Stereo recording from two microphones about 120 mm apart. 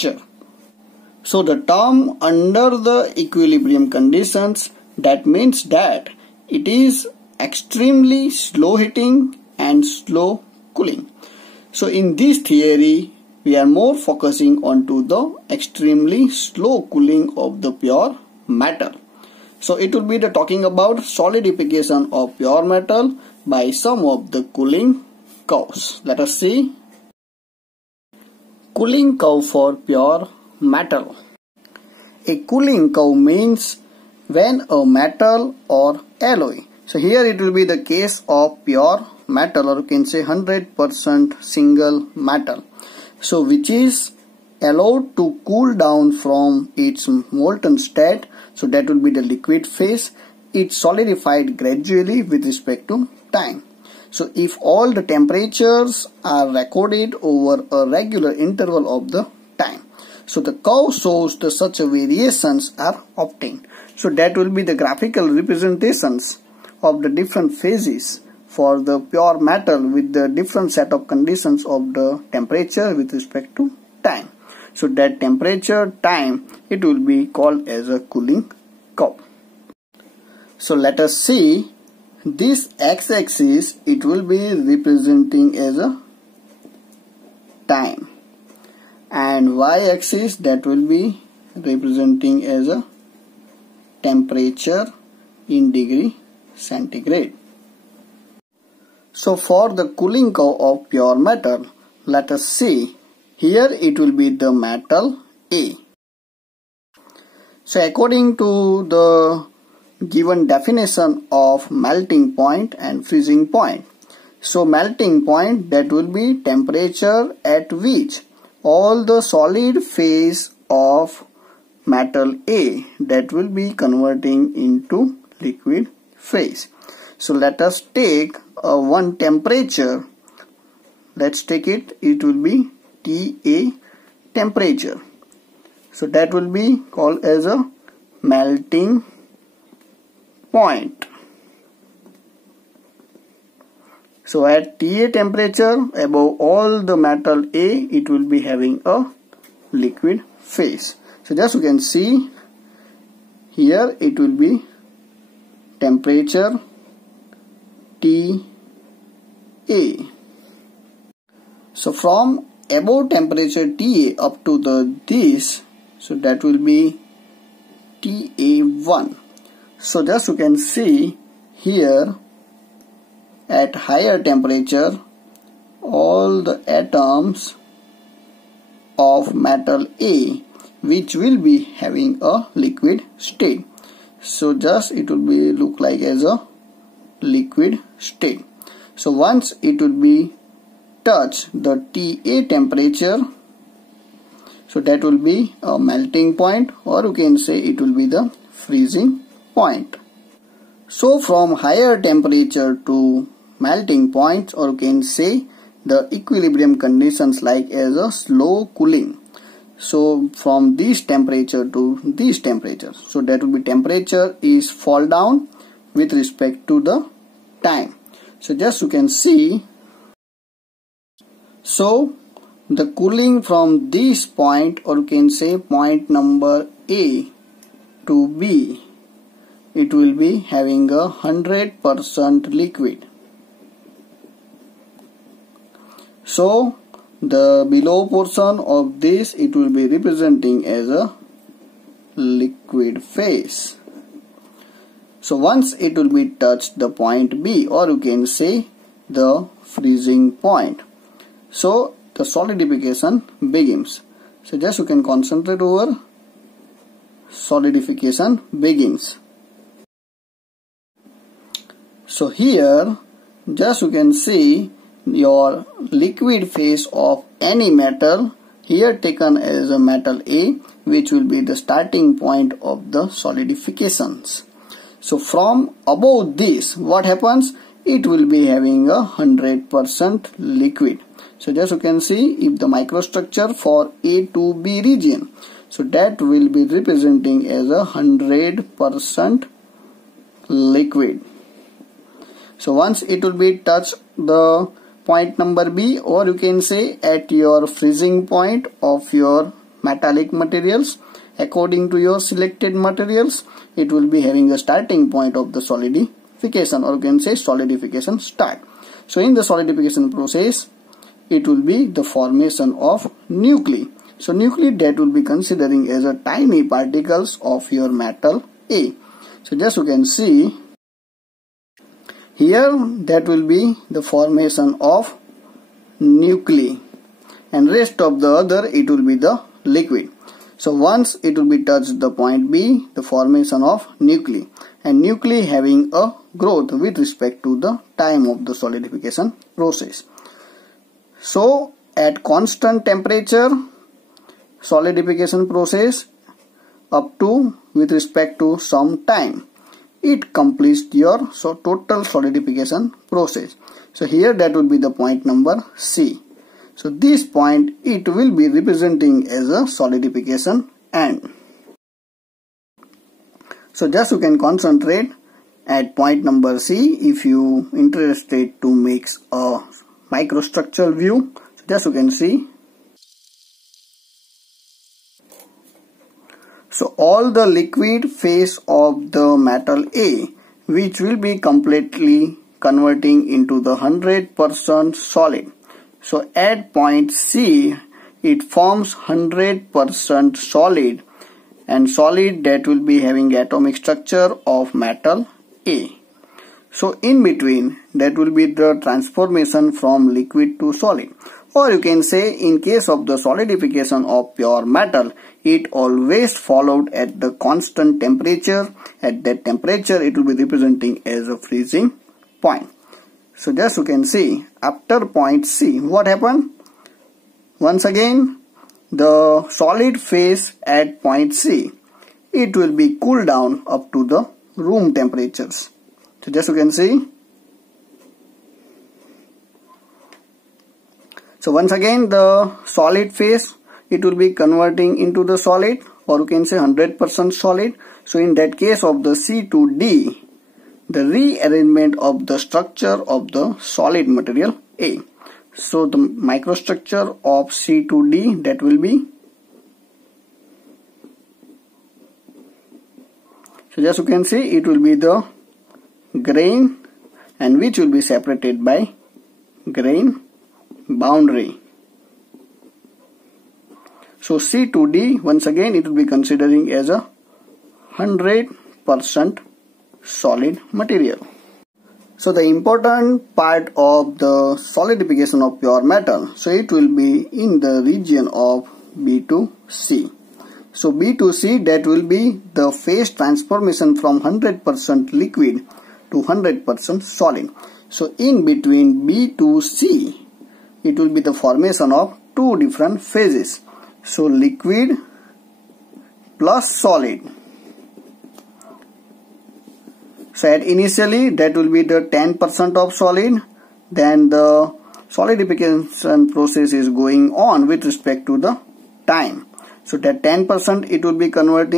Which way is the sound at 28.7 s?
45° left (ahead or behind).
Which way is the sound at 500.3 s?
20° left (ahead or behind).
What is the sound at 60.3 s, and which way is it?
Speech, 45° left (ahead or behind).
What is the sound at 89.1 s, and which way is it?
Speech, 30° left (ahead or behind).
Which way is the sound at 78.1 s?
30° left (ahead or behind).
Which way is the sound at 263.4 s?
50° left (ahead or behind).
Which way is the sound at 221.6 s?
50° left (ahead or behind).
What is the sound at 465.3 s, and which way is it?
Speech, 15° left (ahead or behind).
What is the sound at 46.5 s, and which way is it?
Speech, 35° left (ahead or behind).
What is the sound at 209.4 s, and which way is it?
Speech, 40° left (ahead or behind).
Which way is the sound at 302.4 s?
40° left (ahead or behind).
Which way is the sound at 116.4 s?
35° left (ahead or behind).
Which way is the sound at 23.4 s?
55° left (ahead or behind).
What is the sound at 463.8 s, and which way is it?
Speech, 10° left (ahead or behind).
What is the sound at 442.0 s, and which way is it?
Speech, 10° left (ahead or behind).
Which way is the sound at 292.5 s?
45° left (ahead or behind).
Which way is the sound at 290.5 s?
45° left (ahead or behind).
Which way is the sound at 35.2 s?
25° left (ahead or behind).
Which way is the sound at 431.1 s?
25° left (ahead or behind).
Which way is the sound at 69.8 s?
25° left (ahead or behind).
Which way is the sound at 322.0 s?
35° left (ahead or behind).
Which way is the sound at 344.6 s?
35° left (ahead or behind).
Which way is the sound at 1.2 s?
50° left (ahead or behind).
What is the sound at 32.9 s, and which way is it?
Speech, 45° left (ahead or behind).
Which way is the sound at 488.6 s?
45° left (ahead or behind).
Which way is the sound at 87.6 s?
35° left (ahead or behind).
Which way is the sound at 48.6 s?
40° left (ahead or behind).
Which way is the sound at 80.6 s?
30° left (ahead or behind).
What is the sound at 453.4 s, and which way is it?
Speech, 15° left (ahead or behind).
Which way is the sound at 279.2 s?
45° left (ahead or behind).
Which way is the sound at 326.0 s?
35° left (ahead or behind).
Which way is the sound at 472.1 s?
30° left (ahead or behind).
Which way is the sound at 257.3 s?
50° left (ahead or behind).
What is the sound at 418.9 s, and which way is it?
Speech, 20° left (ahead or behind).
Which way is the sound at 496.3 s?
20° left (ahead or behind).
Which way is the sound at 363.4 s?
25° left (ahead or behind).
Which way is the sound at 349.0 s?
35° left (ahead or behind).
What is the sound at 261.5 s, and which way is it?
Finger snapping, 45° left (ahead or behind).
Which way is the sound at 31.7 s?
25° left (ahead or behind).